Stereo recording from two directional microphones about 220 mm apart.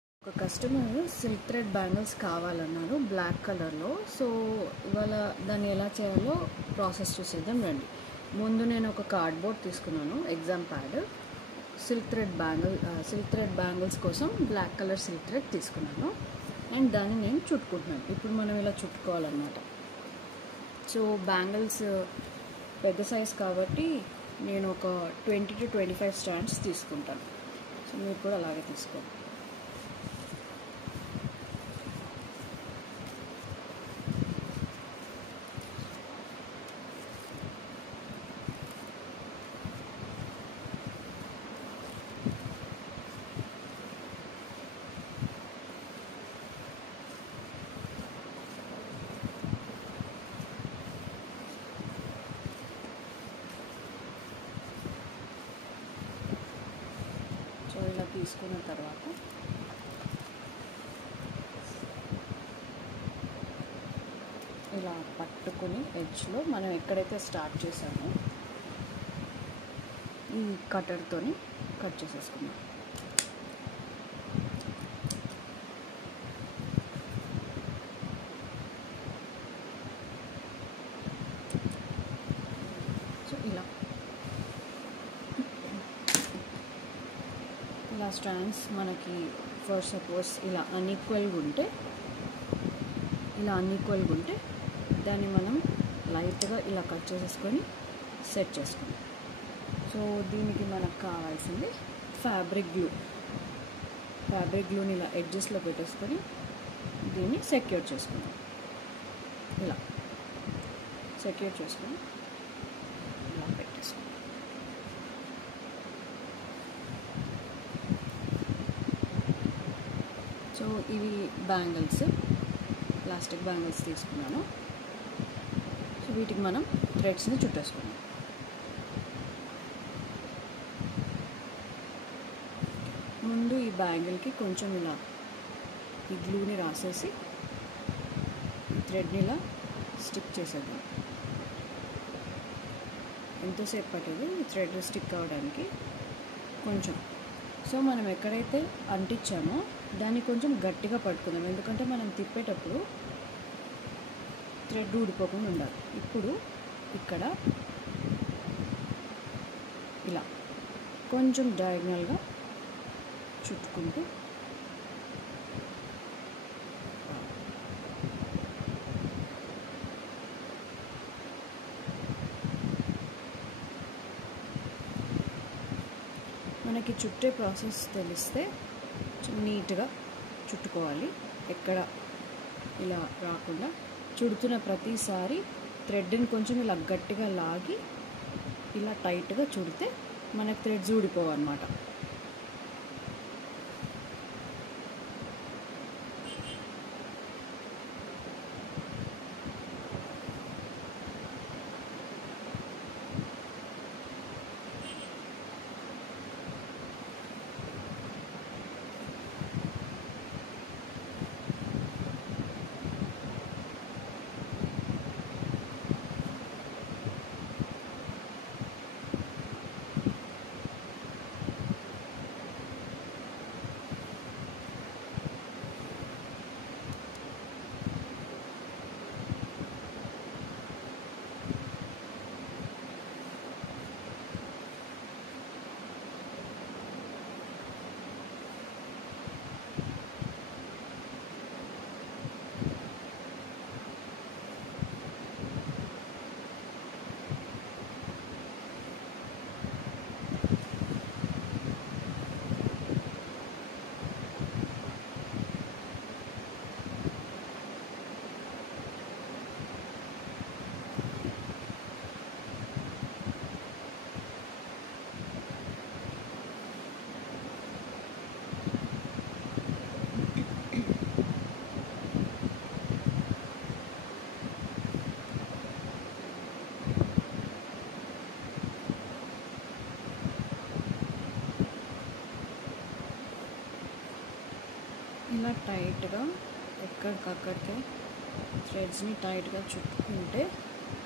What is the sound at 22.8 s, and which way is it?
Speech, 25° left (ahead or behind).